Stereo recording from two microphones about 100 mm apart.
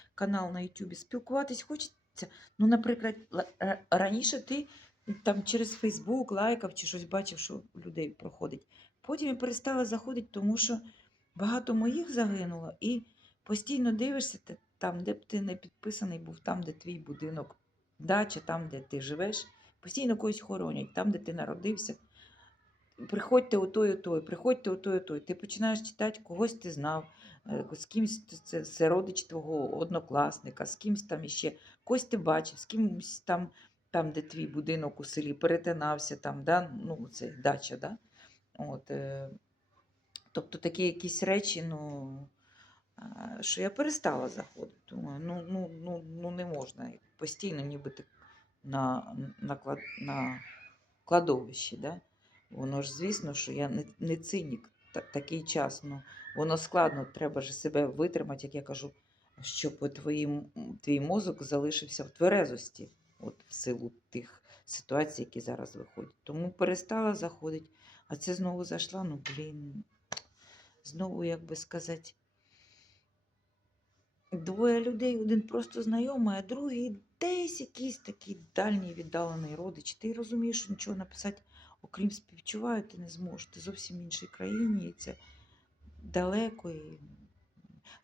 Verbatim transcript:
канал на ютубі, спілкуватись хочеться. Ну, наприклад, раніше ти там через Фейсбук лайкав чи щось бачив, що у людей проходить. Потім я перестала заходити, тому що багато моїх загинуло, і постійно дивишся там, де б ти не підписаний був, там, де твій будинок, дача, там, де ти живеш. Постійно когось хоронять, там, де ти народився. Приходьте у той, у той, приходьте у той, у той. Ти починаєш читати, когось ти знав, з кимсь це, це родич твого однокласника, з кимсь там іще, когось ти бачив, з кимсь там, там де твій будинок у селі перетинався, там, да? Ну, це дача, да? От, е... Тобто такі якісь речі, ну, що я перестала заходити. Думаю, ну, ну, ну, ну не можна постійно ніби ти на, на, клад... на кладовищі, да? Воно ж, звісно, що я не, не цинік такий час, ну, воно складно, треба ж себе витримати, як я кажу, щоб твої, твій мозок залишився в тверезості, от в силу тих ситуацій, які зараз виходять. Тому перестала заходити, а це знову зайшла, ну, блін, знову, як би сказати, двоє людей, один просто знайомий, а другий десь якийсь такий дальній віддалений родич. Ти розумієш, що нічого написати, окрім співчуваю, ти не зможеш. Ти зовсім в іншій країні, і це далеко. І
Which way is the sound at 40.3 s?
45° left (ahead or behind).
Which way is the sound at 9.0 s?
55° left (ahead or behind).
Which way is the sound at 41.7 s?
10° left (ahead or behind).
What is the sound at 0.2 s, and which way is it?
Speech, 40° left (ahead or behind).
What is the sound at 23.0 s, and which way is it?
Speech, 45° left (ahead or behind).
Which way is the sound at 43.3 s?
35° left (ahead or behind).